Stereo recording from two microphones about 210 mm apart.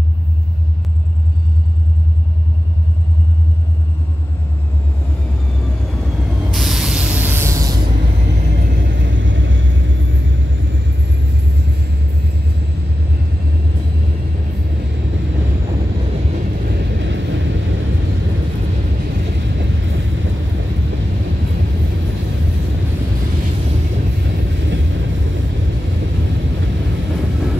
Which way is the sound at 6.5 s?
Centre (ahead or behind).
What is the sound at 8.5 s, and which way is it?
Vehicle, 55° right (ahead or behind).